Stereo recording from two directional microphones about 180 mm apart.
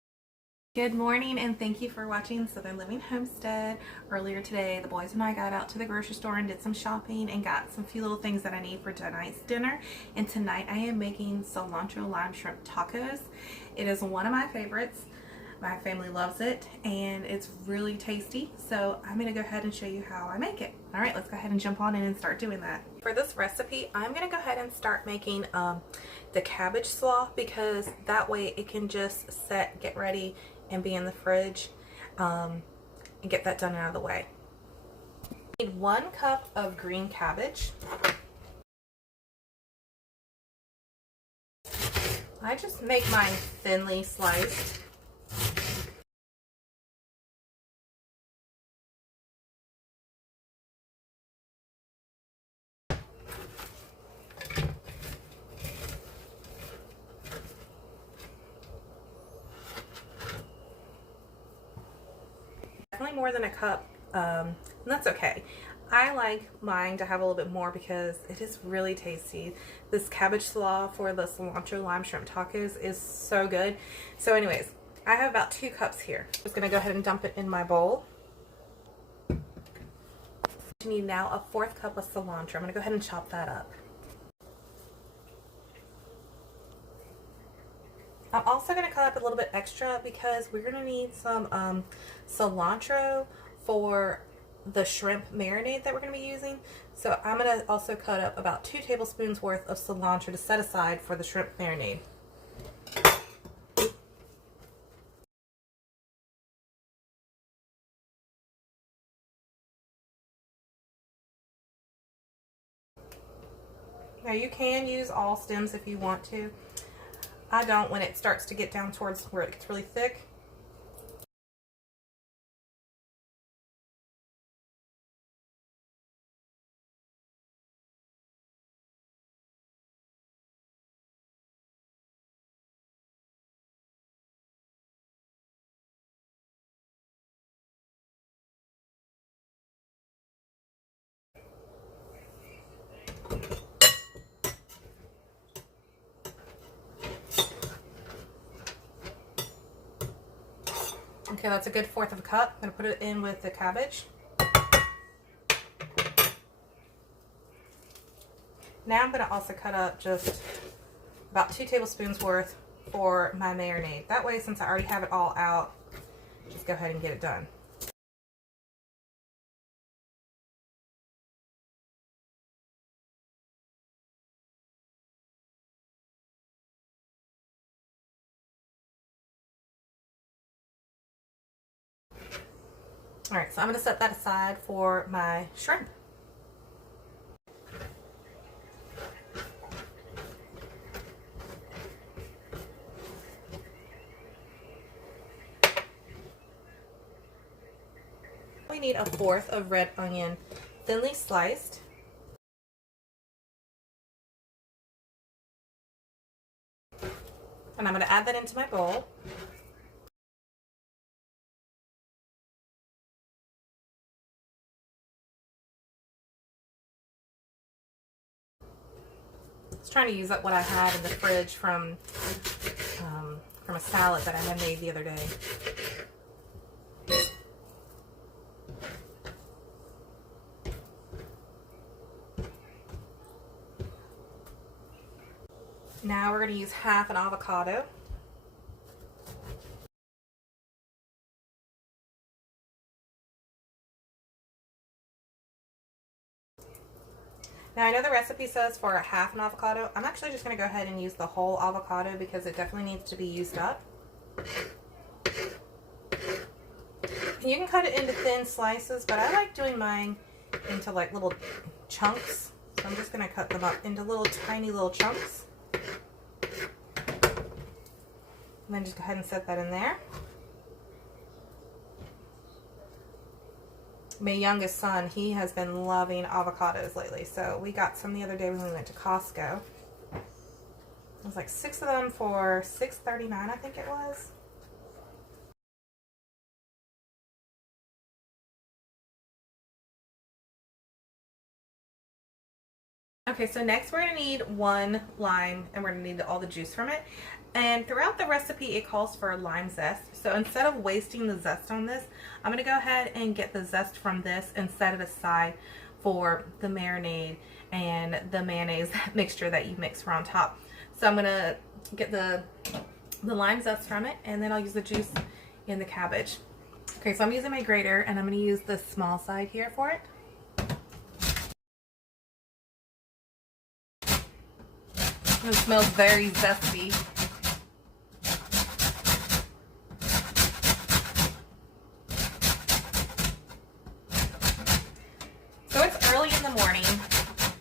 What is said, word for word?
Good morning and thank you for watching Southern Living Homestead. Earlier today the boys and I got out to the grocery store and did some shopping and got some few little things that I need for tonight's dinner. And tonight I am making cilantro lime shrimp tacos. It is one of my favorites. My family loves it and it's really tasty. So I'm going to go ahead and show you how I make it. Alright, let's go ahead and jump on in and start doing that. For this recipe I'm going to go ahead and start making um, the cabbage slaw, because that way it can just set, get ready and be in the fridge um, and get that done out of the way. I need one cup of green cabbage. I just make mine thinly sliced. More than a cup, um, and that's okay. I like mine to have a little bit more because it is really tasty. This cabbage slaw for the cilantro lime shrimp tacos is so good. So anyways, I have about two cups here. I'm just going to go ahead and dump it in my bowl. You need now a fourth cup of cilantro. I'm going to go ahead and chop that up. I'm also going to cut up a little bit extra because we're going to need some um, cilantro for the shrimp marinade that we're going to be using. So I'm going to also cut up about two tablespoons worth of cilantro to set aside for the shrimp marinade. Now you can use all stems if you want to. I don't when it starts to get down towards where it gets really thick. Okay, that's a good fourth of a cup. I'm going to put it in with the cabbage. Now I'm going to also cut up just about two tablespoons worth for my marinade. That way, since I already have it all out, just go ahead and get it done. All right, so I'm going to set that aside for my shrimp. We need a fourth of red onion, thinly sliced. And I'm going to add that into my bowl. I was trying to use up what I had in the fridge from um, from a salad that I had made the other day. Now we're going to use half an avocado. Now I know the recipe says for a half an avocado. I'm actually just going to go ahead and use the whole avocado because it definitely needs to be used up. And you can cut it into thin slices, but I like doing mine into like little chunks. So I'm just going to cut them up into little tiny little chunks. And then just go ahead and set that in there. My youngest son, he has been loving avocados lately. So we got some the other day when we went to Costco. It was like six of them for six thirty-nine, I think it was. Okay, so next we're going to need one lime, and we're going to need all the juice from it. And throughout the recipe, it calls for lime zest. So instead of wasting the zest on this, I'm going to go ahead and get the zest from this and set it aside for the marinade and the mayonnaise mixture that you mix for on top. So I'm going to get the, the lime zest from it, and then I'll use the juice in the cabbage. Okay, so I'm using my grater, and I'm going to use the small side here for it. It smells very zesty. So it's early in the morning,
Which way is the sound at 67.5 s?
10° right (ahead or behind).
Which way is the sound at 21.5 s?
Centre (ahead or behind).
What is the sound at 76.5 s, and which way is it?
Speech, 25° right (ahead or behind).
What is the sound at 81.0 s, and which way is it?
A woman's voice, 5° right (ahead or behind).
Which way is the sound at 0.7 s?
Centre (ahead or behind).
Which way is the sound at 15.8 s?
Centre (ahead or behind).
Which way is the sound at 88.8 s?
20° right (ahead or behind).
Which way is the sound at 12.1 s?
Centre (ahead or behind).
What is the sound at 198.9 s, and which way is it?
A woman's voice, 30° right (ahead or behind).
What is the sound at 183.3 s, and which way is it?
Speech, 20° right (ahead or behind).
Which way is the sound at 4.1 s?
Centre (ahead or behind).